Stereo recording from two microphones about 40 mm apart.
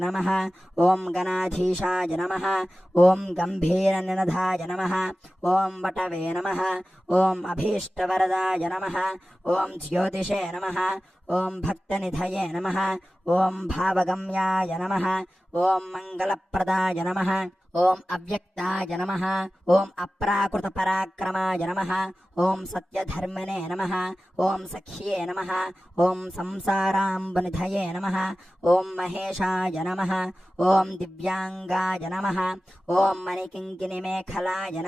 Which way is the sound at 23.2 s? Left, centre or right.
Centre.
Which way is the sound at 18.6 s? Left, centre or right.
Centre.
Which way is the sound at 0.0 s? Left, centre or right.
Centre.